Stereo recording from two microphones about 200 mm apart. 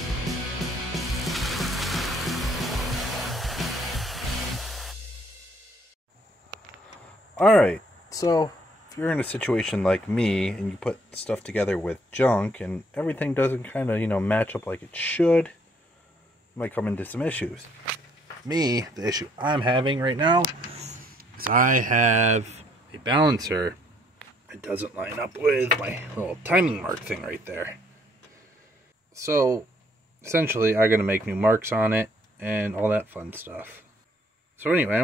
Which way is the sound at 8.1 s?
20° left (ahead or behind).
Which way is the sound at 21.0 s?
50° right (ahead or behind).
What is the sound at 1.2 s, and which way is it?
Music, centre (ahead or behind).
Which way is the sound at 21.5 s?
40° right (ahead or behind).